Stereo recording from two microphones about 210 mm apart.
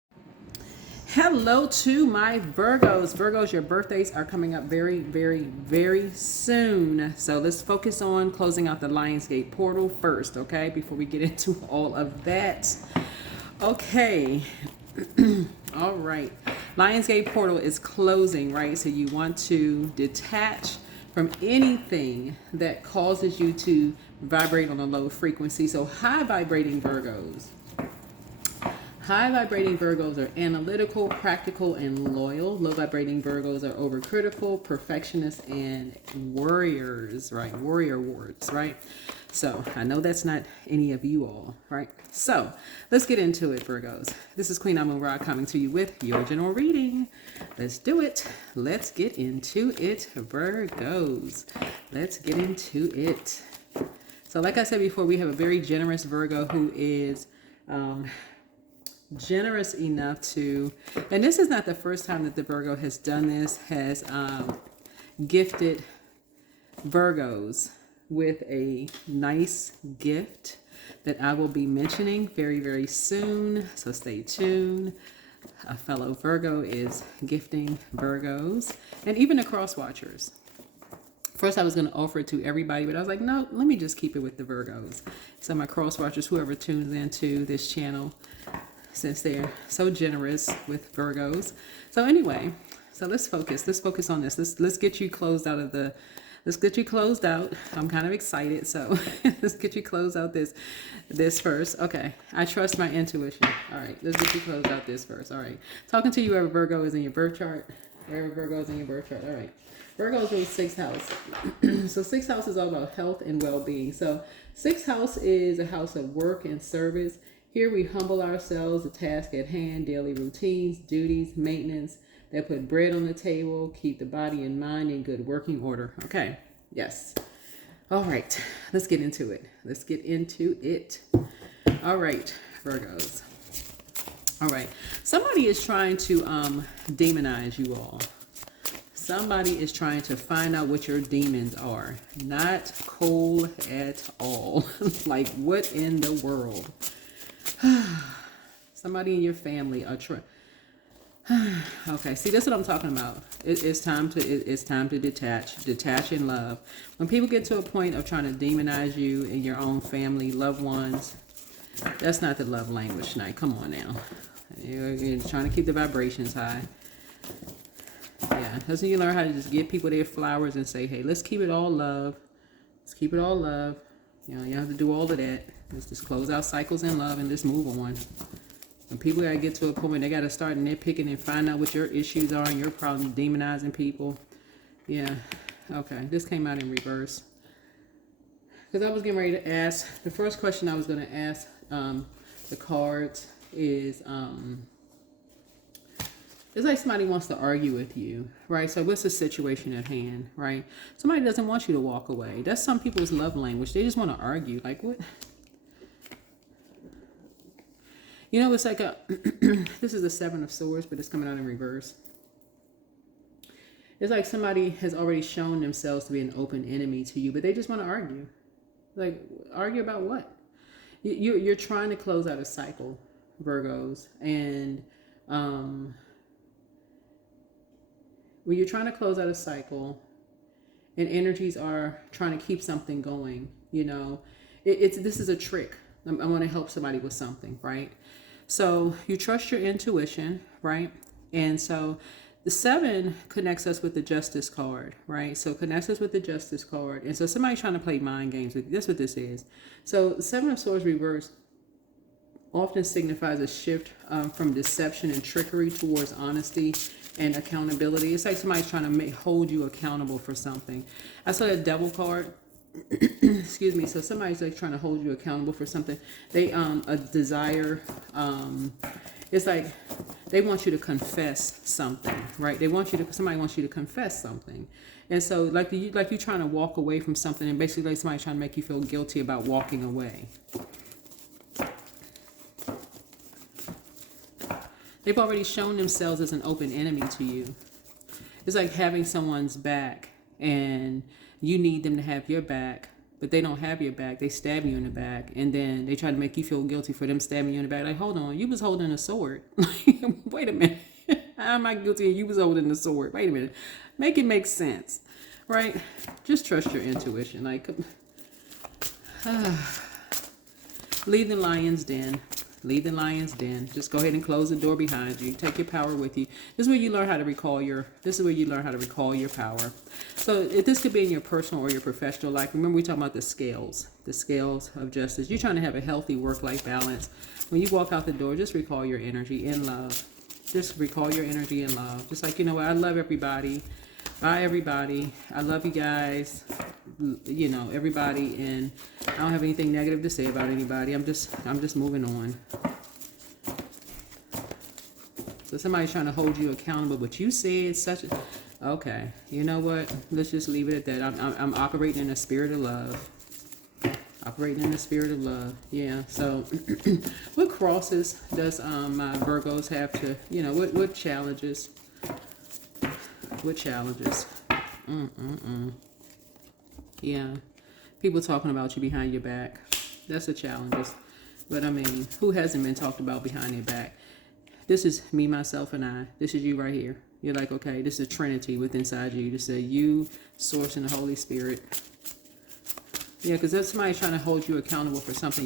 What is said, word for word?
Hello to my Virgos. Virgos, your birthdays are coming up very, very, very soon. So let's focus on closing out the Lionsgate portal first, okay? Before we get into all of that. Okay. All right. Lionsgate portal is closing, right? So you want to detach from anything that causes you to vibrate on a low frequency. So high vibrating Virgos. High vibrating Virgos are analytical, practical, and loyal. Low vibrating Virgos are overcritical, perfectionists, and warriors, right? Warrior wards, right? So I know that's not any of you all, right? So let's get into it, Virgos. This is Queen Amun-Ra coming to you with your general reading. Let's do it. Let's get into it, Virgos. Let's get into it. So like I said before, we have a very generous Virgo who is... Um, generous enough to, and this is not the first time that the Virgo has done this, has um, gifted Virgos with a nice gift that I will be mentioning very, very soon. So stay tuned. A fellow Virgo is gifting Virgos and even the cross watchers. First, I was going to offer it to everybody, but I was like, no, let me just keep it with the Virgos. So my cross watchers, whoever tunes into this channel, since they're so generous with Virgos. So anyway, so let's focus. Let's focus on this. Let's let's get you closed out of the. Let's get you closed out. I'm kind of excited, so let's get you closed out this this first. Okay, I trust my intuition. All right, let's get you closed out this first. All right, talking to you, whoever Virgo is in your birth chart. Whoever Virgo is in your birth chart. All right, Virgo is in sixth house. So sixth house is all about health and well-being. So sixth house is a house of work and service. Here we humble ourselves, the task at hand, daily routines, duties, maintenance that put bread on the table, keep the body and mind in good working order. Okay, yes. All right, let's get into it. Let's get into it. All right, Virgos. All right, somebody is trying to um, demonize you all. Somebody is trying to find out what your demons are. Not cool at all. Like, what in the world? Somebody in your family are trying. Okay, see, that's what I'm talking about. It, it's time to it, it's time to detach, detach in love. When people get to a point of trying to demonize you in your own family, loved ones, that's not the love language tonight. Come on now, you're, you're trying to keep the vibrations high. Yeah, that's when you learn how to just give people their flowers and say, hey, let's keep it all love. Let's keep it all love. You know, you have to do all of that. Let's just close out cycles in love and just move on. When people gotta get to a point, they gotta start nitpicking and find out what your issues are and your problems, demonizing people. Yeah, okay. This came out in reverse. Because I was getting ready to ask, the first question I was gonna ask um, the cards is, um, it's like somebody wants to argue with you, right? So what's the situation at hand, right? Somebody doesn't want you to walk away. That's some people's love language. They just want to argue. Like, what? You know, it's like a, this is the Seven of Swords, but it's coming out in reverse. It's like somebody has already shown themselves to be an open enemy to you, but they just want to argue. Like, argue about what? You, you're trying to close out a cycle, Virgos. And um, when you're trying to close out a cycle and energies are trying to keep something going, you know, it, it's this is a trick. I'm, I'm going to help somebody with something, right? So you trust your intuition, right? And so the seven connects us with the Justice card, right? So connects us with the Justice card. And so somebody's trying to play mind games with you. That's what this is. So the Seven of Swords reversed often signifies a shift um, from deception and trickery towards honesty and accountability. It's like somebody's trying to make, hold you accountable for something. I saw the Devil card. Excuse me. So somebody's like trying to hold you accountable for something. They um a desire. Um, it's like they want you to confess something, right? They want you to. Somebody wants you to confess something, and so like you like you're trying to walk away from something, and basically like somebody's trying to make you feel guilty about walking away. They've already shown themselves as an open enemy to you. It's like having someone's back and you need them to have your back, but they don't have your back. They stab you in the back, and then they try to make you feel guilty for them stabbing you in the back. Like, hold on, you was holding a sword. Wait a minute. How am I guilty and you was holding a sword? Wait a minute. Make it make sense, right? Just trust your intuition. Like, uh, leave the lion's den. Leave the lion's den. Just go ahead and close the door behind you. Take your power with you. This is where you learn how to recall your, this is where you learn how to recall your power. So if this could be in your personal or your professional life. Remember we talking about the scales, the scales of justice. You're trying to have a healthy work-life balance. When you walk out the door, just recall your energy in love. Just recall your energy in love. Just like, you know what, I love everybody. Bye, everybody. I love you guys. You know, everybody, and I don't have anything negative to say about anybody. I'm just, I'm just moving on. So somebody's trying to hold you accountable, but you said such a, okay, you know what? Let's just leave it at that. I'm, I'm, I'm operating in a spirit of love. Operating in the spirit of love. Yeah. So what crosses does um, my Virgos have to, you know, what, what challenges? What challenges? Mm-mm-mm. Yeah. People talking about you behind your back. That's a challenge. But I mean, who hasn't been talked about behind their back? This is me, myself, and I. This is you right here. You're like, okay, this is Trinity within inside you. This is you, Source, and the Holy Spirit. Yeah, because that's somebody trying to hold you accountable for something.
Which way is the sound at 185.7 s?
60° right (ahead or behind).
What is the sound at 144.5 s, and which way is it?
Speech, 55° right (ahead or behind).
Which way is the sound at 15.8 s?
60° right (ahead or behind).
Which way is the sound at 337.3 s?
60° right (ahead or behind).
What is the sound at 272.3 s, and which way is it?
Speech, 60° right (ahead or behind).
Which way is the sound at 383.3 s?
60° right (ahead or behind).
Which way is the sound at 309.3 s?
55° right (ahead or behind).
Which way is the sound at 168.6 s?
55° right (ahead or behind).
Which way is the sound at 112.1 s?
55° right (ahead or behind).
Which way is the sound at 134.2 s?
55° right (ahead or behind).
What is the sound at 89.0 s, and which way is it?
Speech, 55° right (ahead or behind).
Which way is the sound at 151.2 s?
55° right (ahead or behind).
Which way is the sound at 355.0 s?
55° right (ahead or behind).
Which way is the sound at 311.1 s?
60° right (ahead or behind).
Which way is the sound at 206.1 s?
10° left (ahead or behind).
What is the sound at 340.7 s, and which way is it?
Speech, 55° right (ahead or behind).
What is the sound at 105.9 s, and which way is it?
Speech, 60° right (ahead or behind).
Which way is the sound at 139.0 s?
60° right (ahead or behind).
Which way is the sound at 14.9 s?
60° right (ahead or behind).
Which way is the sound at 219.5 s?
55° right (ahead or behind).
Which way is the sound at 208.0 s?
60° right (ahead or behind).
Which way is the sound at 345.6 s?
55° right (ahead or behind).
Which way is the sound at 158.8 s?
60° right (ahead or behind).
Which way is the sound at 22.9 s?
55° right (ahead or behind).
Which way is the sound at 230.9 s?
55° right (ahead or behind).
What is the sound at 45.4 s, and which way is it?
Speech, 60° right (ahead or behind).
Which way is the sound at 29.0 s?
55° right (ahead or behind).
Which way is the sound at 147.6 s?
55° right (ahead or behind).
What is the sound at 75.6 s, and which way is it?
Speech, 60° right (ahead or behind).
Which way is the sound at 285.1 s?
60° right (ahead or behind).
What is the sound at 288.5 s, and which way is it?
Speech, 60° right (ahead or behind).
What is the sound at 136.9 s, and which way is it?
Speech, 60° right (ahead or behind).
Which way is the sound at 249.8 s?
55° right (ahead or behind).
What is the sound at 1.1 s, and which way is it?
Speech, 55° right (ahead or behind).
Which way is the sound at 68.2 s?
55° right (ahead or behind).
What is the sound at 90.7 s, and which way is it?
Speech, 60° right (ahead or behind).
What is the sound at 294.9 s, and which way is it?
Speech, 60° right (ahead or behind).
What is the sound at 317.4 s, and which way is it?
Speech, 60° right (ahead or behind).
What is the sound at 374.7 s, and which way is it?
Speech, 60° right (ahead or behind).